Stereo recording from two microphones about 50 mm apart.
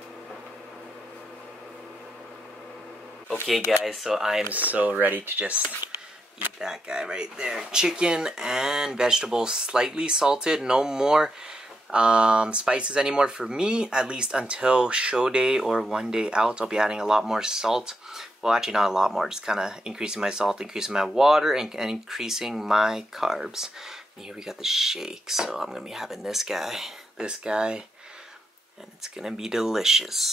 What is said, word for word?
Okay guys, so I'm so ready to just eat that guy right there. Chicken and vegetables, slightly salted, no more um, spices anymore for me, at least until show day or one day out. I'll be adding a lot more salt. Well, actually not a lot more, just kind of increasing my salt, increasing my water, and, and increasing my carbs. And here we got the shake, so I'm going to be having this guy, this guy, and it's going to be delicious.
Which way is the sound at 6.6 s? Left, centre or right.
Centre.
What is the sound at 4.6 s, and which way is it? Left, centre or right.
Speech, right.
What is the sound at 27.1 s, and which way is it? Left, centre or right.
Speech, centre.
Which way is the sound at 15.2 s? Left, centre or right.
Centre.